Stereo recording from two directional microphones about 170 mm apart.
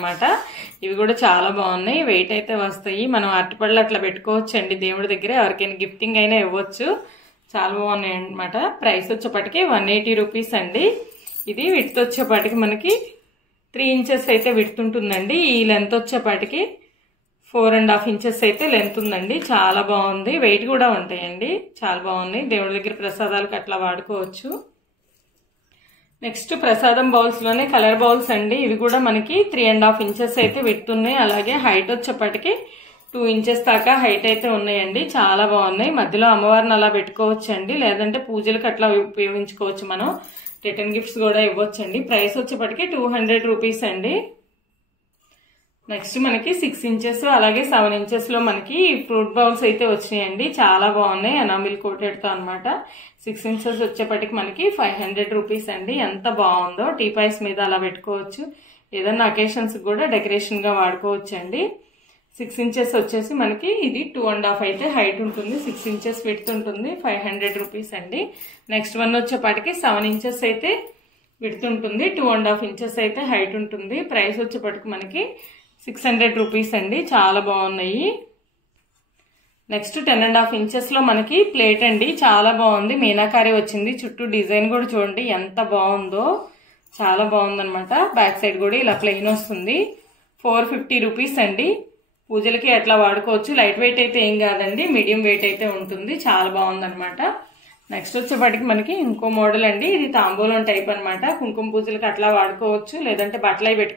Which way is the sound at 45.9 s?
50° left (ahead or behind).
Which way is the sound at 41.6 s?
45° left (ahead or behind).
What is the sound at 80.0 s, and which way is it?
A woman's voice, 50° left (ahead or behind).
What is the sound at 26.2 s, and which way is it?
A woman's voice, 45° left (ahead or behind).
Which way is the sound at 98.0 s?
40° left (ahead or behind).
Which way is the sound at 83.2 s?
50° left (ahead or behind).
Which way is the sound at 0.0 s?
40° left (ahead or behind).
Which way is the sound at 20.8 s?
40° left (ahead or behind).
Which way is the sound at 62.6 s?
45° left (ahead or behind).